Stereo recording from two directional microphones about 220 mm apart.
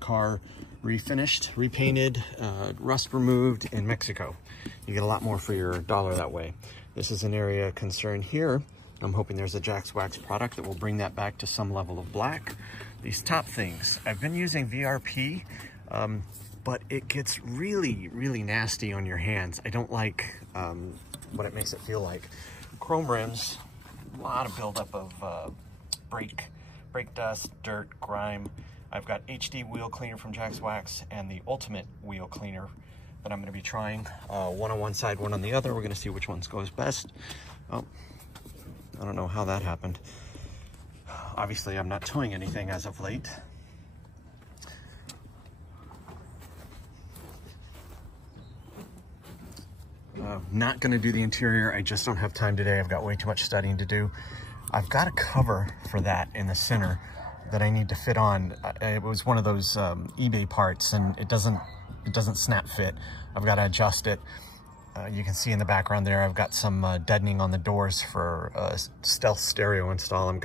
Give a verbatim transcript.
car refinished, repainted, uh, rust removed in Mexico. You get a lot more for your dollar that way. This is an area of concern here. I'm hoping there's a Jax Wax product that will bring that back to some level of black. These top things, I've been using V R P, um, but it gets really, really nasty on your hands. I don't like um, what it makes it feel like. Chrome rims, a lot of buildup of uh, brake, brake dust, dirt, grime. I've got H D wheel cleaner from Jax Wax and the ultimate wheel cleaner that I'm going to be trying. Uh, one on one side, one on the other. We're going to see which ones goes best. Oh, I don't know how that happened. Obviously, I'm not towing anything as of late. Uh, not going to do the interior. I just don't have time today. I've got way too much studying to do. I've got a cover for that in the center that I need to fit on. It was one of those um, eBay parts, and it doesn't it doesn't snap fit. I've got to adjust it. Uh, you can see in the background there, I've got some uh, deadening on the doors for uh, stealth stereo install. I'm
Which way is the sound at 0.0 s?
25° left (ahead or behind).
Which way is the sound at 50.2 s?
15° left (ahead or behind).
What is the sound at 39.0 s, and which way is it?
A man's voice, centre (ahead or behind).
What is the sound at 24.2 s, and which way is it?
Speech, 5° left (ahead or behind).